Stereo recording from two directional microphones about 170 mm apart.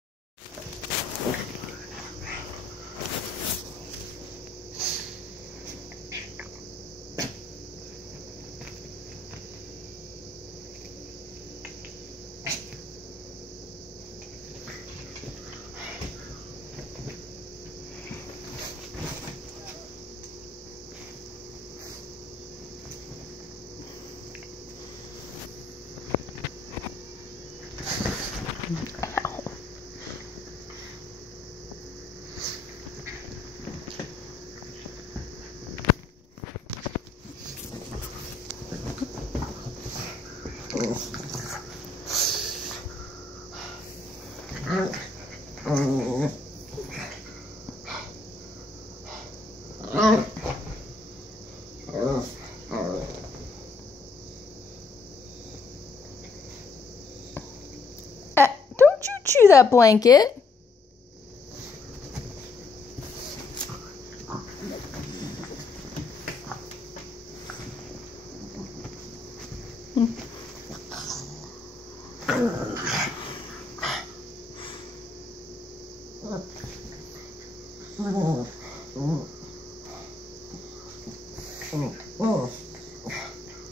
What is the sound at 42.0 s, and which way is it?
Snort, centre (ahead or behind).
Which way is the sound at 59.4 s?
15° left (ahead or behind).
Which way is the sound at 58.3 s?
10° left (ahead or behind).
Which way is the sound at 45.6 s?
Centre (ahead or behind).